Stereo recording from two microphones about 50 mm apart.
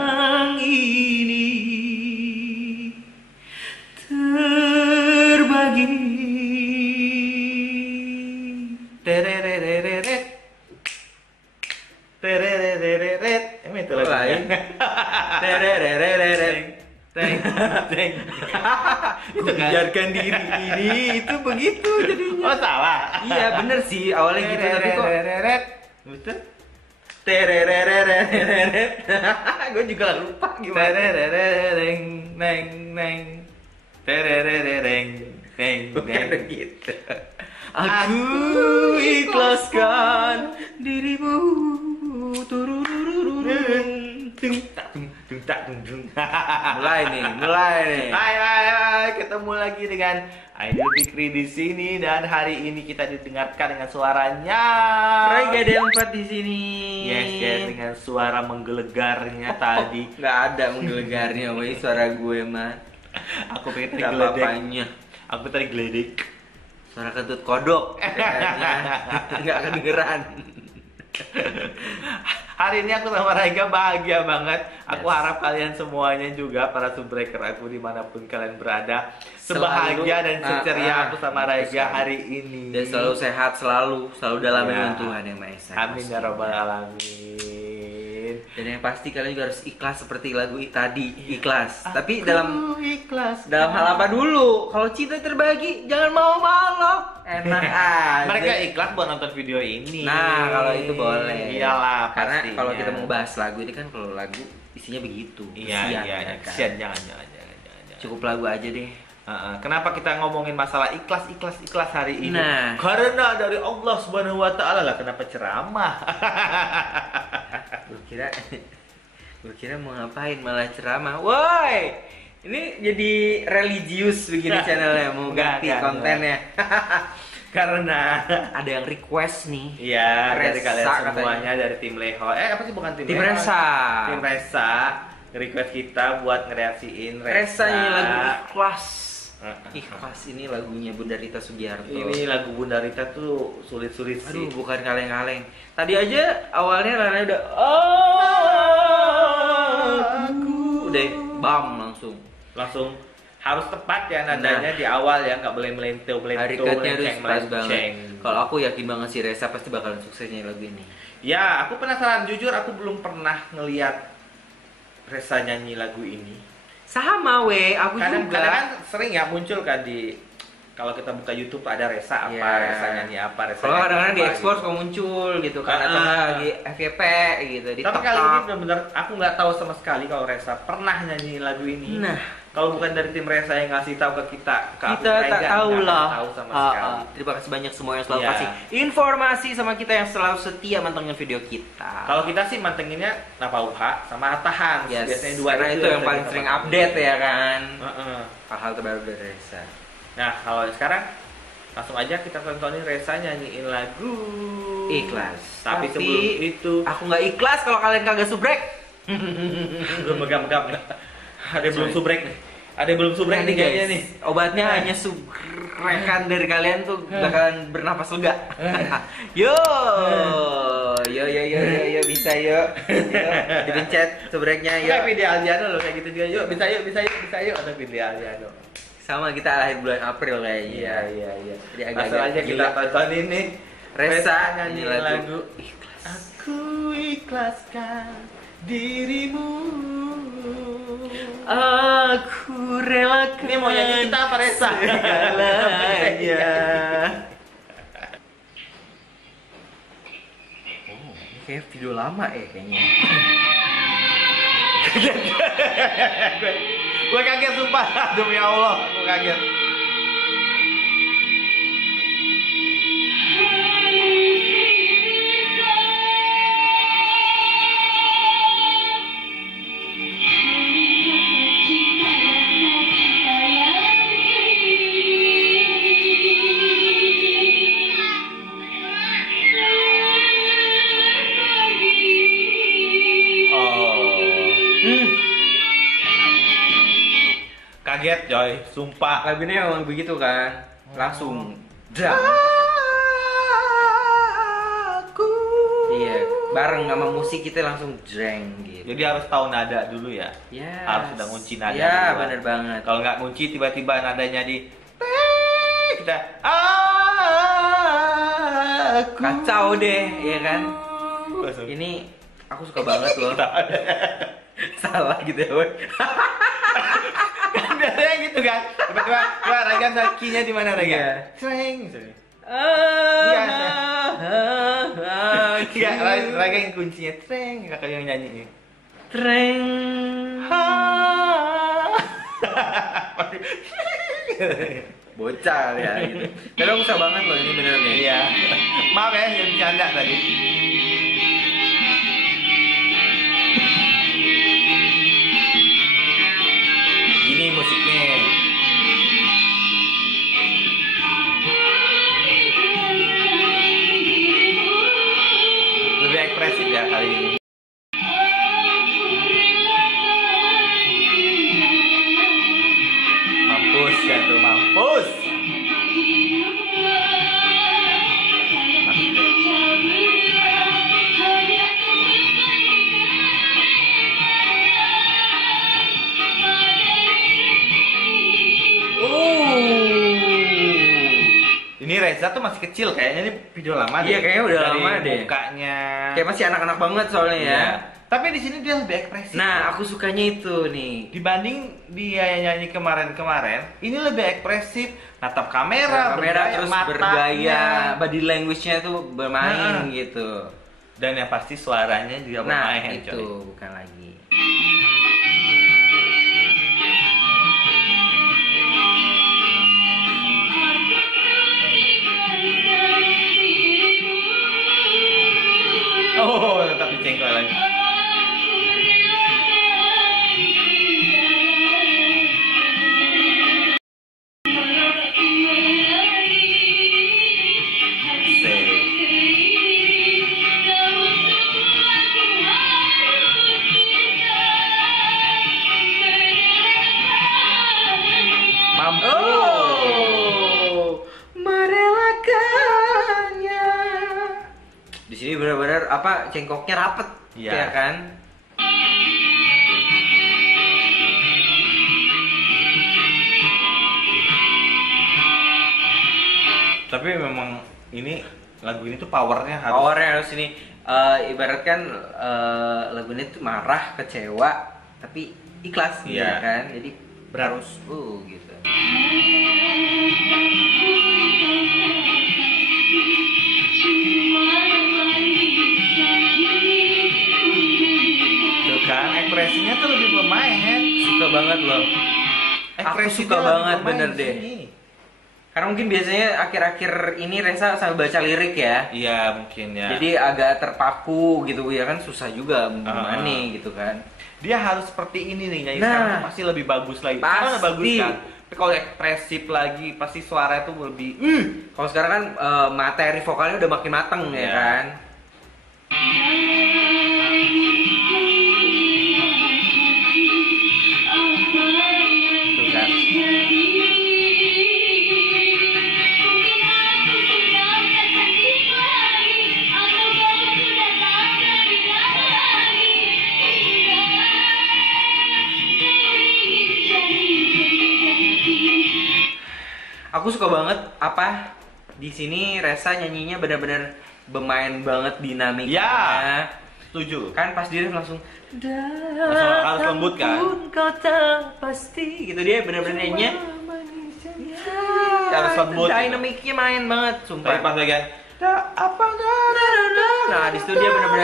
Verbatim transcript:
ini terbagi. Terereret terereret emang itu lain. Terereret teng teng itu kan biarkan diri ini itu begitu jadinya. Oh salah. Iya bener sih awalnya gitu tapi kok terereret betul. Terereret gue juga lupa gimana. Terereret neng neng terereret neng neng gitu. Aku ikhlaskan dirimu tururururun tung tak tung tung tak tung tung. Mulai nih, mulai nih. Hai hai hai, ketemu lagi dengan Aidil Fikri di sini dan hari ini kita didengarkan dengan suaranya Rega D empat di sini. Yes yes, dengan suara menggelegarnya tadi. Nggak ada menggelegarnya, woi suara gue mah. Aku pengen geledek. Aku tadi geledek. Suara kentut kodok nggak kedengeran. Hari ini aku sama Rega bahagia banget. Aku yes. harap kalian semuanya juga para subbreaker aku dimanapun kalian berada sebahagia dan seceria uh, uh, aku sama Rega hari ini. Dan selalu sehat selalu, selalu dalam lindungan ya. Tuhan yang Maha Esa. Amin ya Rabbal Alamin. Dan yang pasti kalian juga harus ikhlas seperti lagu tadi, ikhlas. Aku Tapi dalam ikhlas. Dalam hal apa dulu? Kalau cinta terbagi, jangan mau-mau. Enak aja. Mereka ikhlas buat nonton video ini. Nah, kalau itu boleh. Iyalah, karena kalau kita mau bahas lagu ini kan kalau lagu isinya begitu. Iya, iya, iya. Kan? Kesian, jangan, jangan, jangan, jangan. Cukup lagu aja deh. Uh, kenapa kita ngomongin masalah ikhlas, ikhlas, ikhlas hari ini? Nah. Karena dari Allah Subhanahu Wa Taala lah. Kenapa ceramah? Gue kira, gue kira mau ngapain malah ceramah. Woi, ini jadi religius begini nah, channelnya, mau ganti enggak, kontennya. Karena ada yang request nih. Iya, dari kalian semuanya katanya. Dari tim Leho. Eh apa sih bukan tim, tim Leho? Tim Resa. Tim Resa request kita buat ngereaksiin Resa. Resa ini lagu ikhlas. Ikhlas ini lagunya Bunda Rita Sugiarto. Ini lagu Bunda Rita tuh sulit-sulit sih. Aduh, bukan kaleng-kaleng. Tadi aja awalnya Rana udah oh, aku udah bam langsung. Langsung harus tepat ya nadanya nah, di awal ya, nggak boleh melentur melentur. Harikatnya harus pas banget. Kalau aku yakin banget si Resa pasti bakalan suksesnya lagu ini. Ya, aku penasaran jujur, aku belum pernah ngeliat Resa nyanyi lagu ini. Sama we, aku kadang, juga. Kadang kan sering ya muncul kan di kalau kita buka YouTube ada Resa apa, yeah. Resa nyanyi apa, Resa. Kalau kadang-kadang di explore kok muncul gitu kan, uh, atau lagi F Y P gitu. Di tapi kali ini benar-benar aku nggak tahu sama sekali kalau Resa pernah nyanyi lagu ini. Nah, kalau bukan dari tim Resa yang ngasih tahu ke kita, ke kita aku, tak tahu lah. Tahu sama uh, sekali. Uh, terima kasih banyak semua yang selalu yeah. kasih informasi sama kita yang selalu setia mantengin video kita. Kalau kita sih mantenginnya Napauha sama Atahan. Yes. Biasanya dua itu, itu yang paling sering update ya kan. Uh-uh. Hal-hal terbaru dari Resa. Nah, kalau sekarang langsung aja kita tontonin Resa nyanyiin lagu Ikhlas. Tapi, Tapi sebelum itu aku nggak ikhlas kalau kalian kagak subrek. Belum megap-megap. Ada Sorry. belum subrek nih. Ada belum subrek nih kayaknya nih. Obatnya nah. hanya subrekan dari kalian tuh bakalan bernapas lega. Yo. Yo yo yo yo yo bisa yo. Dipencet subreknya yo. Kayak video Aldiano loh kayak gitu juga. Yuk bisa yuk bisa yuk bisa yuk atau video Aldiano. Sama kita lahir bulan April kayaknya. Iya iya iya. Jadi agak-agak aja kita tonton ini Resa nyanyi lagu Ikhlas. Aku ikhlaskan dirimu. Aku relakan. Ini mau nyanyi kita apa Resa? Segalanya. Oh, ini kayak video lama ya kayaknya. Gue kaget sumpah, demi Allah, gue kaget. Kaget coy, sumpah. Lagunya emang begitu kan, langsung Dra. Aku. Iya, bareng sama musik kita langsung jreng gitu. Jadi harus tahu nada dulu ya. Yes. Harus udah ngunci nada. Ya, benar banget. Kalau nggak ngunci tiba-tiba nadanya di kita aku. Kacau deh, ya kan? Ini aku suka banget loh. Salah gitu ya, woy. Biasanya gitu kan. Tiba-tiba, coba Raigan sakinya di mana Raigan? Sering, sering. Iya, iya. Raigan yang kuncinya treng, kakak yang nyanyi nih. Treng. Bocah ya gitu. Tapi aku suka banget loh ini bener nih. Iya. Maaf ya, yang bercanda tadi. Ini musiknya. Lebih ekspresif ya kali ini. Mampus ya tuh, mampus. Ini Reza tuh masih kecil kayaknya, ini video lama deh. Iya, kayaknya udah dari lama deh. Mukanya kayak masih anak-anak banget soalnya ya. Ya. Tapi di sini dia lebih ekspresif. Nah, aku sukanya itu nih. Dibanding dia nyanyi kemarin-kemarin, ini lebih ekspresif, natap kamera, kamera bergaya, terus matanya, bergaya, body language-nya tuh bermain nah. gitu. Dan yang pasti suaranya juga nah, bermain. Nah, itu coy. Bukan lagi. Oh, tetap dicengkol lagi. Mampu. Oh, merelakannya. Di sini benar-benar apa cengkoknya rapet, ya, ya kan? Tapi memang ini lagu ini tuh powernya harus. Powernya harus ini. Uh, ibaratkan uh, lagu ini tuh marah, kecewa, tapi ikhlas, ya, ya kan? Jadi harus uh gitu. Kan ekspresinya tuh lebih bermain, suka banget loh. Ekspresi aku suka banget bener deh. Karena mungkin biasanya akhir-akhir ini Reza sambil baca lirik ya. Iya mungkin ya. Jadi agak terpaku gitu ya kan, susah juga gimana uh. gitu kan. Dia harus seperti ini nih nyanyi, nah, sekarang pasti lebih bagus lagi. Pasti bagus kan. Tapi kalau ekspresif lagi pasti suara itu lebih. Uh. Kalau sekarang kan uh, materi vokalnya udah makin mateng yeah. ya kan. Aku suka banget apa di sini Reza nyanyinya benar-benar bermain banget dinamikanya. Ya, setuju. Kan pas dia langsung harus lembut kan. Kau tak pasti gitu, dia benar-benar nyanyinya. Ya, harus lembut. Dinamiknya main banget, sumpah. Tapi pas bagian apa? Nah, di situ dia benar-benar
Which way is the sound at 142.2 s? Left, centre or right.
Centre.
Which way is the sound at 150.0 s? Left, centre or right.
Centre.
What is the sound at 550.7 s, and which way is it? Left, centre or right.
Female singing, centre.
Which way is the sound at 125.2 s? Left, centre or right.
Right.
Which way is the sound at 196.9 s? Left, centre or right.
Centre.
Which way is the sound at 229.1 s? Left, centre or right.
Centre.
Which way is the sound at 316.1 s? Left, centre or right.
Centre.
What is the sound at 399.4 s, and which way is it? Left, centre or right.
A man's voice, centre.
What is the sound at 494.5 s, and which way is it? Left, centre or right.
Speech, right.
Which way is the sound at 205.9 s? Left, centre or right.
Centre.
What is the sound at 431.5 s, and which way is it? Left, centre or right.
Music, right.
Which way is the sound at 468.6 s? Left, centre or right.
Right.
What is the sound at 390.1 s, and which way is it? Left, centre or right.
Speech, centre.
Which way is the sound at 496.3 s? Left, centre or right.
Right.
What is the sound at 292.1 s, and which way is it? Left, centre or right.
Music, right.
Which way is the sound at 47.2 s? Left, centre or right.
Centre.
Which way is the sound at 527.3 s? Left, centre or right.
Right.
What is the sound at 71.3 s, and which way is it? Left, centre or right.
A man's voice, centre.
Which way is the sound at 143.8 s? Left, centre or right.
Centre.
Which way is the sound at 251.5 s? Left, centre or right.
Centre.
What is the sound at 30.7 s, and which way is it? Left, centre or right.
Mantra, centre.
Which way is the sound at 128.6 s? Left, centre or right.
Centre.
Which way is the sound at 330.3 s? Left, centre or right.
Right.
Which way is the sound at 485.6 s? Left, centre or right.
Centre.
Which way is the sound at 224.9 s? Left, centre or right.
Centre.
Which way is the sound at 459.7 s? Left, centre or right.
Centre.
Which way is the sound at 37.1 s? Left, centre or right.
Centre.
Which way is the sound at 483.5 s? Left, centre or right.
Centre.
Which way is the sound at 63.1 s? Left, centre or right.
Right.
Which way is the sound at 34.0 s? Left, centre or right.
Centre.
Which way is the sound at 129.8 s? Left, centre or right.
Centre.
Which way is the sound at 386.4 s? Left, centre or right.
Centre.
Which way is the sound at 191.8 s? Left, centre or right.
Centre.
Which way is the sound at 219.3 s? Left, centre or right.
Centre.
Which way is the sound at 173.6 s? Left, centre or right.
Centre.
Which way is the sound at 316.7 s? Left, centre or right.
Centre.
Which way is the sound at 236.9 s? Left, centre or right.
Centre.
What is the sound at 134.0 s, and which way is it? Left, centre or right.
A man's voice, centre.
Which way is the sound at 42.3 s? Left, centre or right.
Centre.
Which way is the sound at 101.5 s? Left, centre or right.
Right.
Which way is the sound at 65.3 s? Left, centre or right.
Centre.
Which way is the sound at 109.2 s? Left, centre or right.
Right.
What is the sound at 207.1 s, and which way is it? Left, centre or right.
A man's voice, centre.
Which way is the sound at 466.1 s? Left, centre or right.
Right.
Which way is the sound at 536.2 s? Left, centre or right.
Centre.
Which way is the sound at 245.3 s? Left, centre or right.
Centre.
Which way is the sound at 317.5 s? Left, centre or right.
Right.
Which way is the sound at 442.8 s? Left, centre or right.
Centre.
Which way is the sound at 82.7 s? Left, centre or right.
Centre.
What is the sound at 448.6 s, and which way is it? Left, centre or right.
Music, right.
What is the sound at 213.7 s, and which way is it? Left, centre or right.
Speech, centre.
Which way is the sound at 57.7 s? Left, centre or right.
Centre.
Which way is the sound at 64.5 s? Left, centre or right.
Centre.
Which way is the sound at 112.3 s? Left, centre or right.
Centre.